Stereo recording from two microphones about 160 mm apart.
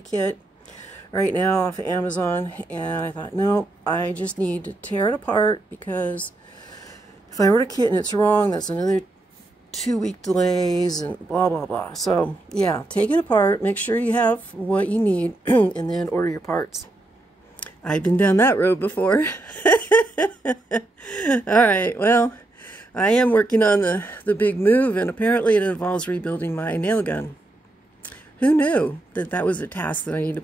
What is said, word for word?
kit right now off of Amazon, and I thought, no, I just need to tear it apart, because if I order a kit and it's wrong, that's another two week delays and blah blah blah. So yeah, take it apart, make sure you have what you need, and then order your parts. I've been down that road before. Alright, well, I am working on the, the big move, and apparently it involves rebuilding my nail gun. Who knew that that was a task that I need to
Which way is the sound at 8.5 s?
25° left (ahead or behind).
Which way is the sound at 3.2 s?
25° left (ahead or behind).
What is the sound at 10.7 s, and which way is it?
A woman's voice, 25° left (ahead or behind).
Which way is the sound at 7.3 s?
20° left (ahead or behind).